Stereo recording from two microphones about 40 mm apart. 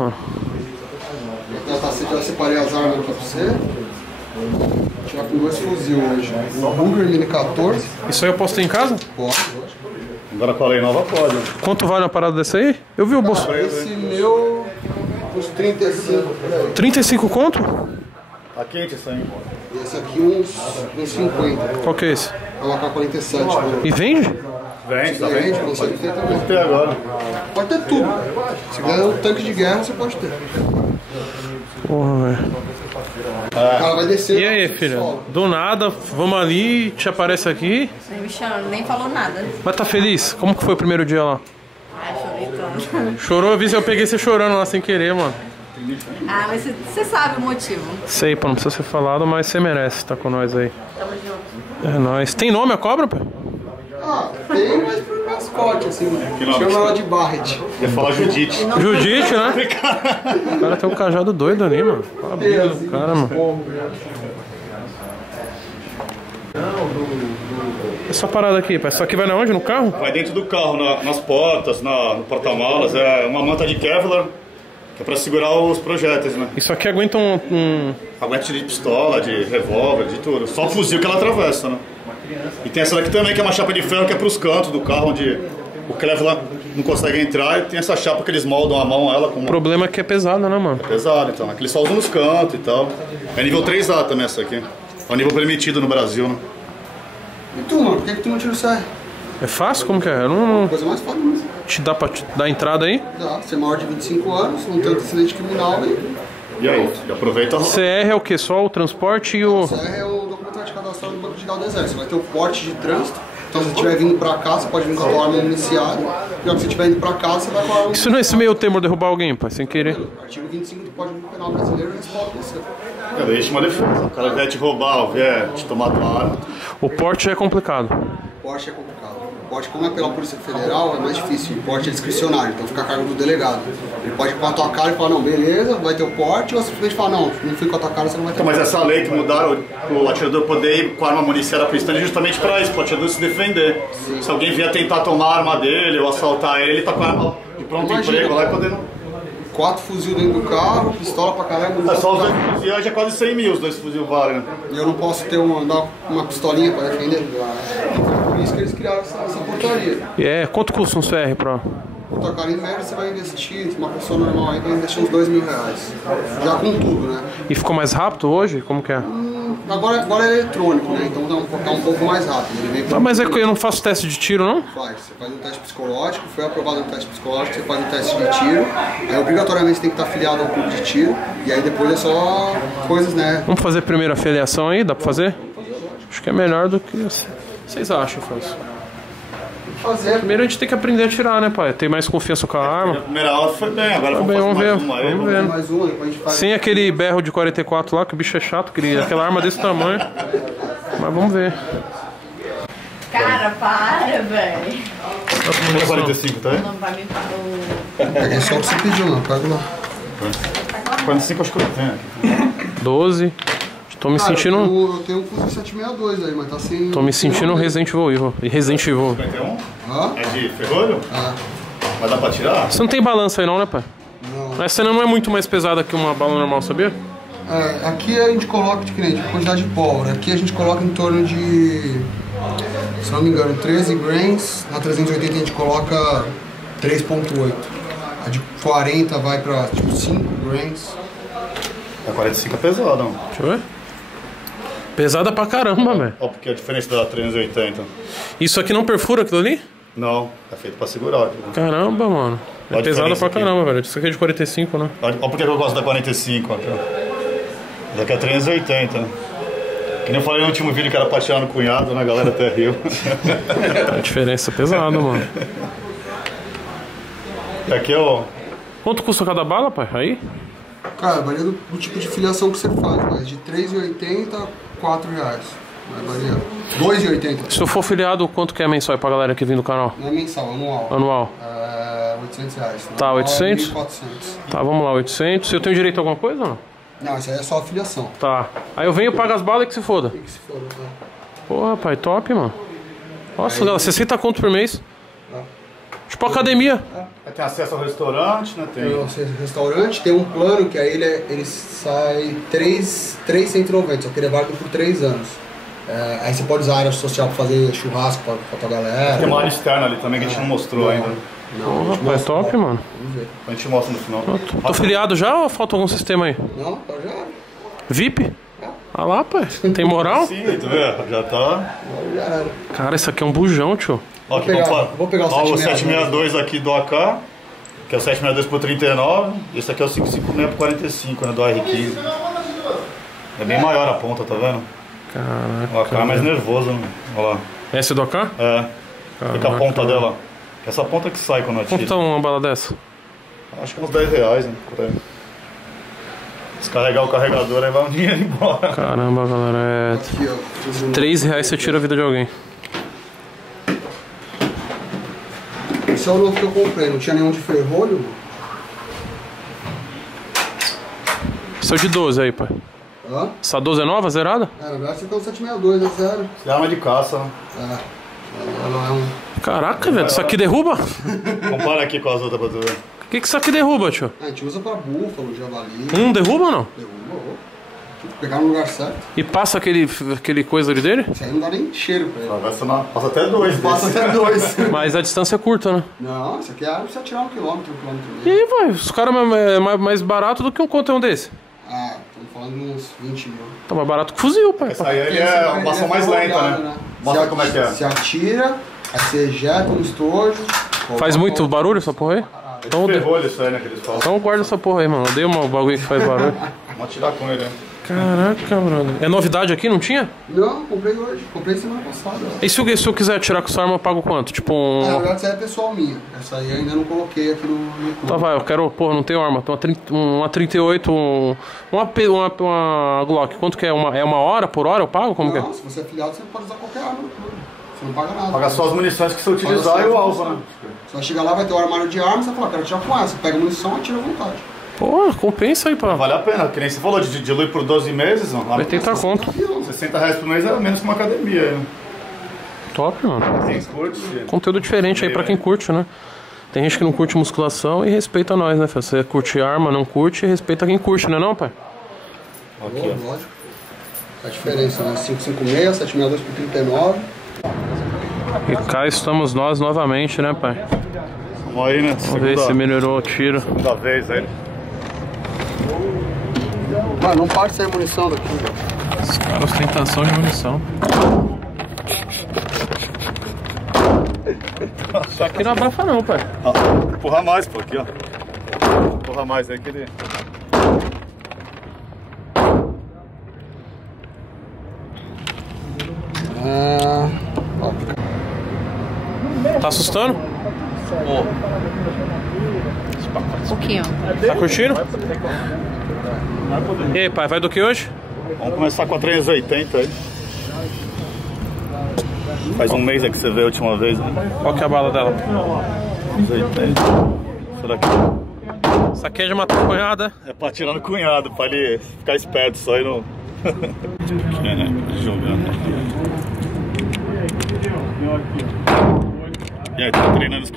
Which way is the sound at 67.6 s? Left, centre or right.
Centre.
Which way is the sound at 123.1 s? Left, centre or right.
Right.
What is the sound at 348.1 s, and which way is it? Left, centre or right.
A man's voice, left.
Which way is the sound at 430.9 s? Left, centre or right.
Centre.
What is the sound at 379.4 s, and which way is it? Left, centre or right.
Speech, centre.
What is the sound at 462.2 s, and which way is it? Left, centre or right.
Speech, centre.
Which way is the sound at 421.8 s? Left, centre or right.
Centre.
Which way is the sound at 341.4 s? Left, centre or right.
Centre.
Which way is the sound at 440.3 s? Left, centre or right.
Left.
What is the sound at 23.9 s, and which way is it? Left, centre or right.
Speech, centre.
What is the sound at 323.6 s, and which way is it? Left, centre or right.
Speech, centre.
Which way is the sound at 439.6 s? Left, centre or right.
Left.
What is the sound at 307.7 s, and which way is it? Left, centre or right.
Speech, centre.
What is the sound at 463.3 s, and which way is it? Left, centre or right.
Speech, left.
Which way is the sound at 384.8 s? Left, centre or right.
Centre.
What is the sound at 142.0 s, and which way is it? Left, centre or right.
A man's voice, centre.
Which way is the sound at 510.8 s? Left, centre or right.
Left.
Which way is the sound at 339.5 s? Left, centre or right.
Centre.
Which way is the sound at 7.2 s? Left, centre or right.
Centre.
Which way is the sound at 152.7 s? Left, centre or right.
Right.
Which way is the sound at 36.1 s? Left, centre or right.
Centre.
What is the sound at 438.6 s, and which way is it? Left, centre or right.
Speech, right.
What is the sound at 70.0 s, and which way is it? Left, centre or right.
A man's voice, centre.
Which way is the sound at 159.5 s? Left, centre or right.
Left.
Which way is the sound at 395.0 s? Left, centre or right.
Right.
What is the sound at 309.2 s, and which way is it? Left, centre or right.
Speech, left.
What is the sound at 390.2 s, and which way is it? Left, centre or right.
A man's voice, centre.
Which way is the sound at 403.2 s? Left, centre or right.
Centre.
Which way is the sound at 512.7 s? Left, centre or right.
Centre.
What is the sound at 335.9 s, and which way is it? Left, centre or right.
Speech, left.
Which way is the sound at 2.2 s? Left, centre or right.
Left.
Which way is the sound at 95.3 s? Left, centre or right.
Centre.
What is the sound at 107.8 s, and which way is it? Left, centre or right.
A man's voice, centre.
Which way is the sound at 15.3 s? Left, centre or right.
Centre.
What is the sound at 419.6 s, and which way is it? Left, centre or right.
Speech, left.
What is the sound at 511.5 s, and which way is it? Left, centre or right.
Speech, left.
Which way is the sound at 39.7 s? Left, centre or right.
Centre.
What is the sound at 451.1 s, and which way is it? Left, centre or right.
Speech, centre.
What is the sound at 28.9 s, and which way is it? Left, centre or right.
Speech, left.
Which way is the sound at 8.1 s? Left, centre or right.
Centre.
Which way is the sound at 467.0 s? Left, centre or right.
Centre.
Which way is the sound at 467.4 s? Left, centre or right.
Right.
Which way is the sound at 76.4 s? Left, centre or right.
Right.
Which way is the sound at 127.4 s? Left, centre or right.
Centre.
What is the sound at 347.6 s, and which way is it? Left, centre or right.
Speech, left.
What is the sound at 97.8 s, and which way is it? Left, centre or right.
Speech, centre.